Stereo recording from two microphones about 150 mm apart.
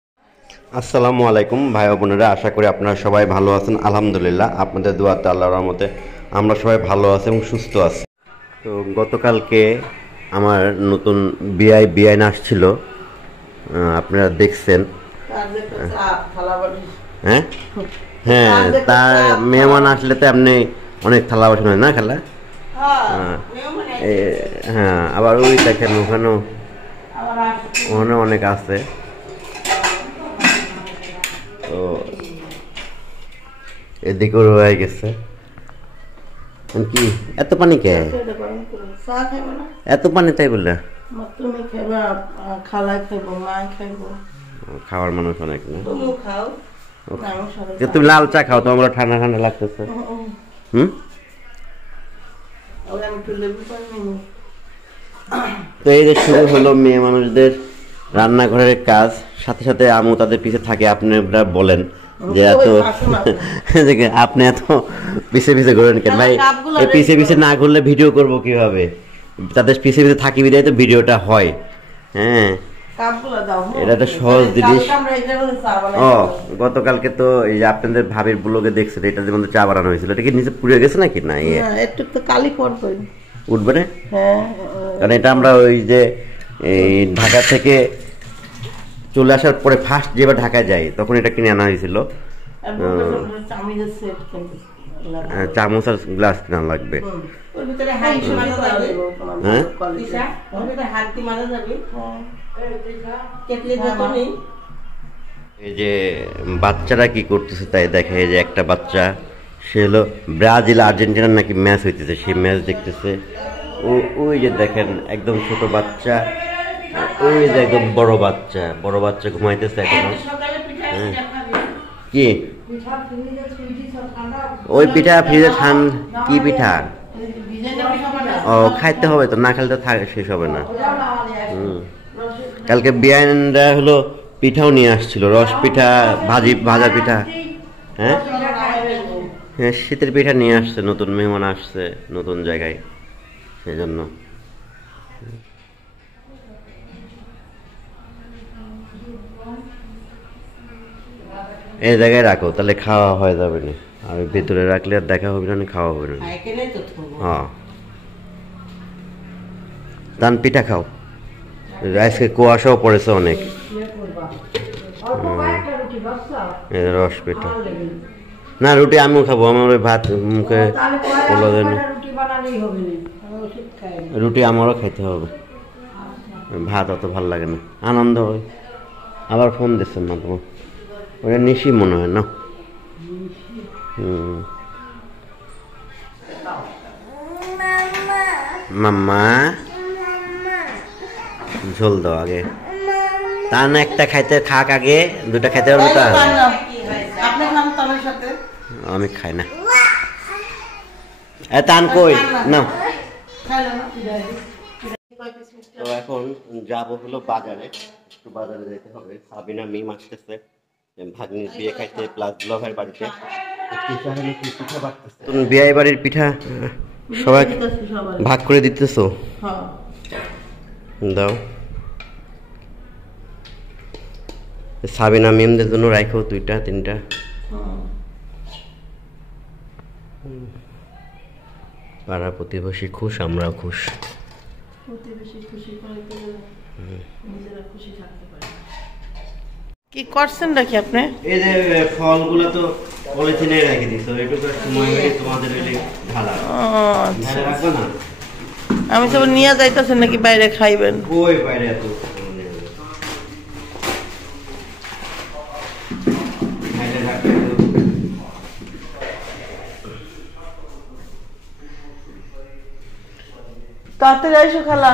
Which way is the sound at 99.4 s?
40° right (ahead or behind).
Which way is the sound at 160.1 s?
20° right (ahead or behind).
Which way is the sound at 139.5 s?
20° right (ahead or behind).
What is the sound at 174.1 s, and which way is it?
A man's voice, 35° right (ahead or behind).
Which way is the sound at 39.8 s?
25° right (ahead or behind).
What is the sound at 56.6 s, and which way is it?
Speech, 70° right (ahead or behind).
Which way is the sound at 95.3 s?
15° right (ahead or behind).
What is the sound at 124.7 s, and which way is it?
A man's voice, 25° right (ahead or behind).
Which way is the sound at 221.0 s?
20° right (ahead or behind).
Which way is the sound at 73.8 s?
30° right (ahead or behind).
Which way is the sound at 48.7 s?
55° left (ahead or behind).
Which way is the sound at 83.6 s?
15° right (ahead or behind).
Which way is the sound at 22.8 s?
10° right (ahead or behind).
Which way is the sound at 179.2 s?
15° left (ahead or behind).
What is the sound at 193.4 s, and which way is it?
A man's voice, 10° right (ahead or behind).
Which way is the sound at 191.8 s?
15° right (ahead or behind).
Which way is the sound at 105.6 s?
5° right (ahead or behind).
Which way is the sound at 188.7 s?
10° right (ahead or behind).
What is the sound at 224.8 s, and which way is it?
A man's voice, 20° right (ahead or behind).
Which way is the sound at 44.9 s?
25° right (ahead or behind).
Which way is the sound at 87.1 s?
Centre (ahead or behind).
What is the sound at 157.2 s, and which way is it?
Speech, 10° right (ahead or behind).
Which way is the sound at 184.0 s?
20° right (ahead or behind).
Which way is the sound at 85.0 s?
15° right (ahead or behind).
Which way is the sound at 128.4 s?
20° right (ahead or behind).